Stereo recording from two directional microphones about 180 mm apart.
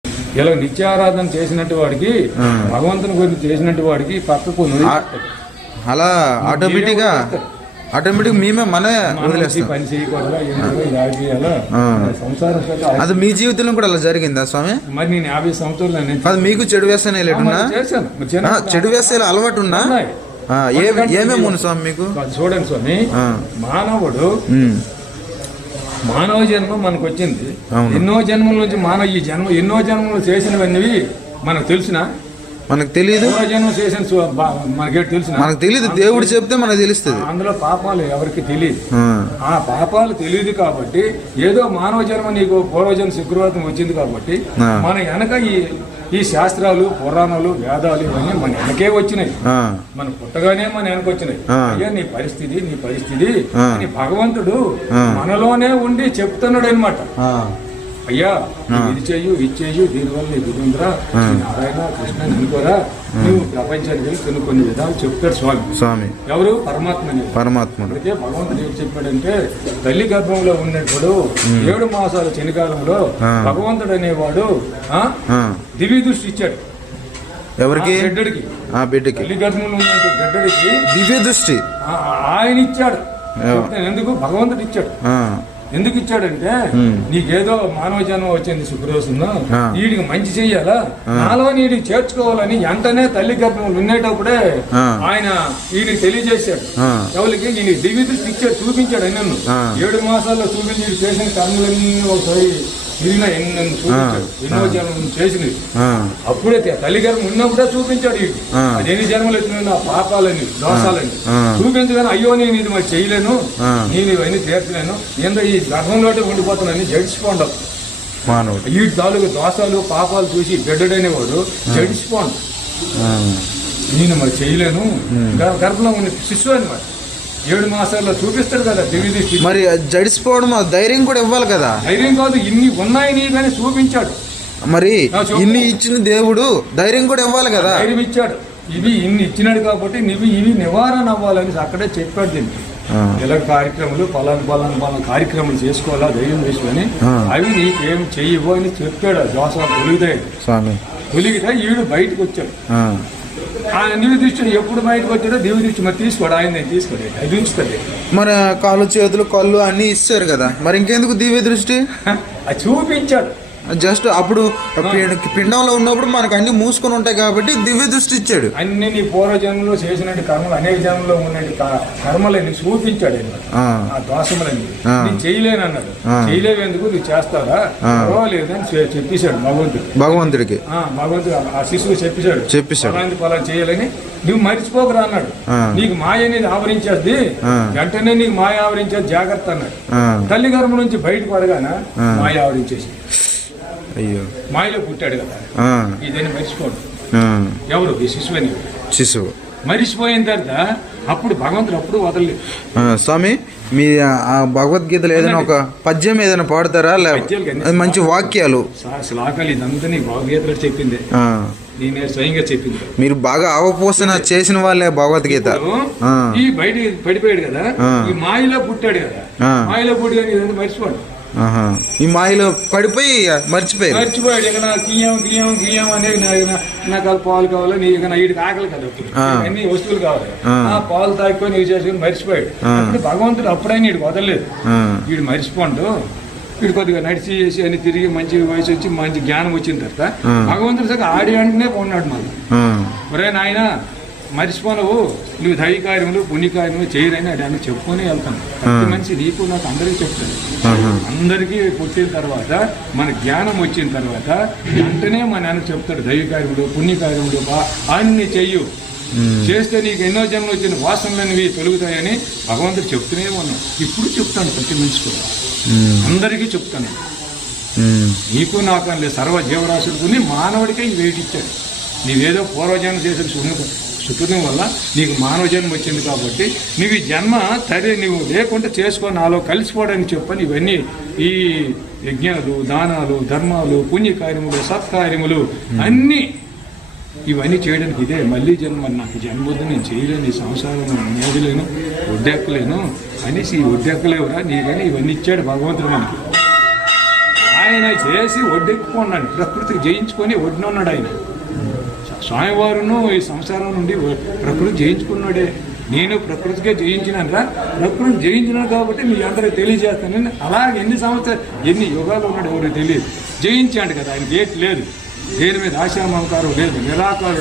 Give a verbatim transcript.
ఇలా నిత్యారాధన చేసినట్టు వాడికి భగవంతుని గురించి చేసినట్టు వాడికి పక్కకు అలా ఆటోమేటిక్గా ఆటోమేటిక్ మేమే మనమే వదిలేస్తాం. పని చేయకూడదా సంసారం. అది మీ జీవితంలో కూడా అలా జరిగిందా స్వామి? మరి నేను యాభై సంవత్సరాలు అది మీకు చెడు వ్యసనాలు ఎటున్నా చెడు వ్యసనాలు అలవాటు ఉన్నా ఏమేమి ఉంది స్వామి మీకు? చూడండి స్వామి, మానవుడు మానవ జన్మ మనకు వచ్చింది. ఎన్నో జన్మల నుంచి మానవ ఈ జన్మ ఎన్నో జన్మలు చేసినవన్నీ మనకు తెలిసినా మనకు తెలియదు. మనకి తెలుసు మనకు తెలియదు. దేవుడు చెప్తే మనకు తెలుస్తుంది. అందులో పాపాలు ఎవరికి తెలియదు. ఆ పాపాలు తెలియదు కాబట్టి ఏదో మానవ జన్మ నీకు పూర్వజన్మ శుక్రవారం వచ్చింది కాబట్టి మన వెనక ఈ ఈ శాస్త్రాలు పురాణాలు వేదాలు ఇవన్నీ మన వెనకే వచ్చినాయి. మన పుట్టగానే మన వెనక వచ్చినాయి. అయ్యా నీ పరిస్థితి నీ పరిస్థితి నీ భగవంతుడు మనలోనే ఉండి చెప్తున్నాడు అనమాట. అయ్యా ఇది చెయ్యు ఇది చెయ్యు దీనివల్ల నీ గురుంద్రా నారాయణ కృష్ణ అనుకోరా నువ్వు ప్రపంచానికి వెళ్ళి కొన్ని కొన్ని విధాలు చెప్తాడు స్వామి. స్వామి ఎవరు? పరమాత్మ. పరమాత్మ. అందుకే భగవంతుడు ఏం చెప్పాడంటే తల్లి గర్భంలో ఉన్నప్పుడు ఏడు మాసాల చలికాలంలో భగవంతుడు అనేవాడు దివ్య దృష్టి ఇచ్చాడు. ఎవరికి? బిడ్డడికి. ఆ బిడ్డకి తల్లి గర్భంలో ఉన్న బిడ్డడికి దివ్య దృష్టి ఆయన ఇచ్చాడు. ఎందుకు? భగవంతుడు ఇచ్చాడు. ఎందుకు ఇచ్చాడంటే నీకేదో మానవ జన్మ వచ్చింది శుక్రవస్తుందో వీడికి మంచి చెయ్యాలా నాలో నీడికి చేర్చుకోవాలని వెంటనే తల్లి గర్భంలో ఉండేటప్పుడే ఆయన వీడికి తెలియజేశాడు. ఎవరికి? ఈయన దివ్య దృష్టి ఇచ్చాడు, చూపించాడు. అన్నను ఏడు మాసాల్లో చూపించి వీడు చేసిన కర్మలన్నీ ఒకసారి తిరిగిన ఎన్నో చూపించాడు. ఎన్నో జన్మలు చేసినవి అప్పుడే తల్లి గర్భం ఉన్నప్పుడే చూపించాడు. వీడు ఎన్ని జన్మలు ఎత్తున్నా పాపాలని దోషాలని చూపించగానే అయ్యో నేను ఇది మరి చేయలేను, నేను ఇవన్నీ తీర్చలేను, ఏందో ఈ గర్భంలోనే ఉండిపోతానని జడిచిపోండు మానవుడు. ఈ తాలూకు దోషాలు పాపాలు చూసి బిడ్డడనేవాడు జడిచిపోండు. నేను మరి చేయలేను. గర్భంలో ఉండే శిశువు అనమాట. ఏడు మాసాల్లో చూపిస్తాడు కదా దివ్య దృష్టి. మరి జడిసిపోవడం ధైర్యం కూడా ఇవ్వాలి కదా. ధైర్యం కాదు, ఇన్ని ఉన్నాయి నీ కానీ చూపించాడు. మరి ఇన్ని ఇచ్చిన దేవుడు ధైర్యం కూడా ఇవ్వాలి కదా. ధైర్యం ఇచ్చాడు. ఇవి ఇన్ని ఇచ్చినాడు కాబట్టి నువ్వు ఇవి నివారణ అవ్వాలని అక్కడే చెప్పాడు. దీనికి ఇలా కార్యక్రమాలు పలానా పలానా పలానా కార్యక్రమాలు చేసుకోవాలా ధైర్యం చేసుకొని అవి నీకేం చెయ్యవు అని చెప్పాడు. దోషాలు తొలిగితే తొలిగితే ఈడు బయటకు వచ్చాడు. ఆయన దివ్య దృష్టి ఎప్పుడు బయటకు వచ్చాడో దివ్య దృష్టి మరి తీసుకోడు. ఆయన తీసుకోడు, అది ఉంచుతుంది. మరి కాళ్ళు చేతులు కళ్ళు అన్ని ఇస్తారు కదా, మరి ఇంకెందుకు దివ్య దృష్టి? అది చూపించాడు. జస్ట్ అప్పుడు పిండంలో ఉన్నప్పుడు మనకు అన్ని మూసుకొని ఉంటాయి కాబట్టి దివ్య దృష్టి ఇచ్చాడు. అన్ని నీ పూర్వజన్మలో చేసినట్టు కర్మలు అనేక జన్మలో ఉన్నట్టు కర్మలని చూపించాడు. ఆ దోషములని నేను చేయలేను అన్నాడు. చేయలేవు ఎందుకు, నువ్వు చేస్తారా పర్వాలేదు అని చెప్పేశాడు భగవంతుడు భగవంతుడికి భగవంతుడు ఆ శిశువు చెప్పేశాడు చెప్పేశాడు అలా చేయాలని. నువ్వు మర్చిపోకరా అన్నాడు. నీకు మాయ అనేది ఆవరించేది, వెంటనే నీకు మాయ ఆవరించేది జాగ్రత్త అన్నాడు. తల్లి గర్భం నుంచి బయట పడగానే మాయ ఆవరించేసి అయ్యో మాయలో పుట్టాడు కదా, ఇదని మర్చిపోడు. ఎవరు ఈ శిశువని శిశువు మరిచిపోయిన తర్వాత అప్పుడు భగవంతుడు అప్పుడు వదలలేదు. స్వామి మీ ఆ భగవద్గీతలో ఏదైనా ఒక పద్యం ఏదైనా పాడతారా? మంచి వాక్యాలు శ్లోకాలు ఇదంతా నీ భగవద్గీతలో చెప్పింది, నేను స్వయంగా చెప్పింది. మీరు బాగా అవపోసన చేసిన వాళ్ళే భగవద్గీత. ఈ బయట పడిపోయాడు కదా, ఈ మాయలో పుట్టాడు కదా, మాయలో పుట్టి కానీ ఇదంతా మర్చిపోడు. ఈ మాయలో పడిపోయి మర్చిపోయాడు మర్చిపోయాడు ఇక నా గియ్యం గియ్యం గియ్యం అనేది నాకు పాలు కావాలి, నీకు వీడికి ఆకలి కదా, అన్ని వస్తువులు కావాలి, ఆ పాలు తాగుకొని నీకు చేసుకుని మర్చిపోయాడు. అప్పుడు భగవంతుడు అప్పుడైనా వీడికి వదలలేదు. వీడు మర్చిపోండు, వీడు కొద్దిగా నడిచి చేసి అని తిరిగి మంచి వయసు వచ్చి మంచి జ్ఞానం వచ్చిన తర్వాత భగవంతుడి దగ్గర ఆడి అంటేనే ఉన్నాడు. మళ్ళీ ఒరే నాయన మర్చిపోనవు, నువ్వు దైవకార్యములు పుణ్యకార్యములు చేయరని అని చెప్పుకొని వెళ్తాను. ప్రతి మనిషి నీకు నాకు అందరికీ చెప్తాను. అందరికీ పుట్టిన తర్వాత మన జ్ఞానం వచ్చిన తర్వాత వెంటనే మా నాన్న చెప్తాడు, దైవకార్యములు పుణ్యకార్యములు అన్ని చెయ్యు, చేస్తే నీకు ఎన్నో జన్మలు వచ్చిన వాసనలనివి తొలుగుతాయని భగవంతుడు చెప్తూనే ఉన్నాడు. ఇప్పుడు చెప్తాను, ప్రతి మనిషి కూడా అందరికీ చెప్తాను. నీకు నాకు అని సర్వ జీవరాశులకు మానవుడికే వేటి ఇచ్చాడు. నీవేదో పూర్వజన్మ చేసిన సుకృతం వల్ల నీకు మానవ జన్మ వచ్చింది కాబట్టి నువ్వు ఈ జన్మ సరే నువ్వు లేకుండా చేసుకొని నాలో కలిసిపోవడానికి చెప్పని ఇవన్నీ ఈ యజ్ఞాలు దానాలు ధర్మాలు పుణ్యకార్యములు సత్కార్యములు అన్నీ ఇవన్నీ చేయడానికి ఇదే మళ్ళీ జన్మ. నాకు జన్మ వద్దు, నేను చేయలేను, ఈ సంసారం మోదలేను, ఒడ్డెక్కలేను అనేసి ఒడ్డెక్కలేవురా నీకని ఇవన్నీ ఇచ్చాడు భగవంతుడు మనకి. ఆయన చేసి ఒడ్డెక్కుకున్నాడు, ప్రకృతికి జయించుకొని ఒడ్డునున్నాడు ఆయన. స్వామివారును ఈ సంసారం నుండి ప్రకృతి జయించుకున్నాడే. నేను ప్రకృతికే జయించినానరా, ప్రకృతి జయించినాను కాబట్టి మీ అందరికి తెలియజేస్తానని అలాగే ఎన్ని సంవత్సరాలు ఎన్ని యుగాలు ఉన్నాడు ఎవరికి తెలియదు. జయించాడు కదా, ఆయనకి ఏటి లేదు, దేని మీద ఆశామకారం లేదు, నిరాకారుడు.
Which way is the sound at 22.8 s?
5° left (ahead or behind).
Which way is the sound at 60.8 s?
5° left (ahead or behind).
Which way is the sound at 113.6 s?
Centre (ahead or behind).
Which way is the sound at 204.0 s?
15° right (ahead or behind).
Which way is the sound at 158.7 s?
10° left (ahead or behind).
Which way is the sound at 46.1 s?
Centre (ahead or behind).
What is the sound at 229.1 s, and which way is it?
A man's voice, 5° left (ahead or behind).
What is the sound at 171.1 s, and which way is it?
A man's voice, 15° left (ahead or behind).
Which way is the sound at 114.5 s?
5° left (ahead or behind).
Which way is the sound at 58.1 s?
Centre (ahead or behind).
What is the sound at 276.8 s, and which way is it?
Speech, centre (ahead or behind).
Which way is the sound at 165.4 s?
20° left (ahead or behind).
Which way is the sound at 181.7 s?
Centre (ahead or behind).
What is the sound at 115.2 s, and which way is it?
Speech, 5° right (ahead or behind).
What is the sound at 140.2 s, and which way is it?
A man's voice, 5° left (ahead or behind).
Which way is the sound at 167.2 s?
10° left (ahead or behind).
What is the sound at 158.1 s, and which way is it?
A man's voice, 5° left (ahead or behind).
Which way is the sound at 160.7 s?
5° left (ahead or behind).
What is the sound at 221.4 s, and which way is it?
A man's voice, 5° left (ahead or behind).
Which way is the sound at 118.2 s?
5° left (ahead or behind).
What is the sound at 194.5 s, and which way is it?
A man's voice, centre (ahead or behind).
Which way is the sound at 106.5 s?
Centre (ahead or behind).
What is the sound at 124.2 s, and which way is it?
Speech, centre (ahead or behind).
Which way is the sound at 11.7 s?
5° left (ahead or behind).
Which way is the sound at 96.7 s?
5° left (ahead or behind).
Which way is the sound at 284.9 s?
5° left (ahead or behind).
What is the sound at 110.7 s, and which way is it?
Speech, centre (ahead or behind).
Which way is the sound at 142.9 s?
Centre (ahead or behind).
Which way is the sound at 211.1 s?
Centre (ahead or behind).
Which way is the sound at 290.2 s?
Centre (ahead or behind).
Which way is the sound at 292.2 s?
Centre (ahead or behind).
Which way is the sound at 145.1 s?
Centre (ahead or behind).